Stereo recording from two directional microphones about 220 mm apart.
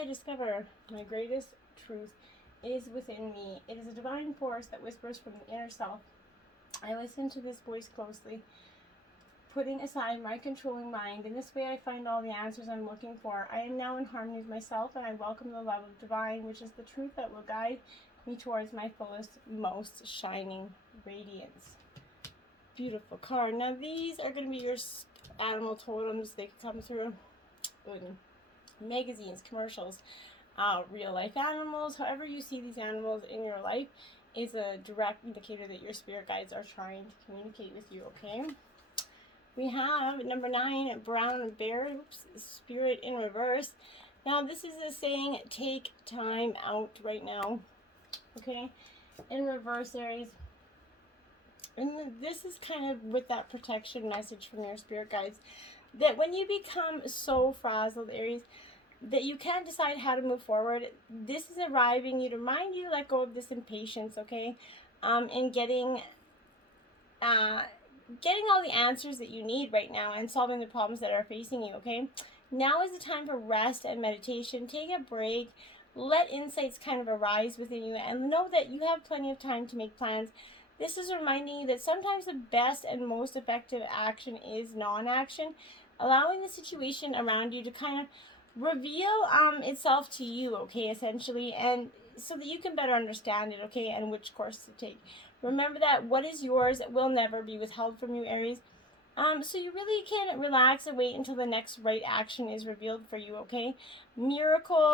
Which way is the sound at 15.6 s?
10° left (ahead or behind).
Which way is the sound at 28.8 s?
25° left (ahead or behind).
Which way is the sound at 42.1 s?
25° left (ahead or behind).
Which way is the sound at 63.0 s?
25° left (ahead or behind).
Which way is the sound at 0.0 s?
20° left (ahead or behind).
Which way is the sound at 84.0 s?
25° left (ahead or behind).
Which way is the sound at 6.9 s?
20° left (ahead or behind).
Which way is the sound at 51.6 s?
25° left (ahead or behind).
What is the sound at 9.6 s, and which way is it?
Speech, 15° left (ahead or behind).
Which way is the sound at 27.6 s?
20° left (ahead or behind).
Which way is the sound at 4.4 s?
15° left (ahead or behind).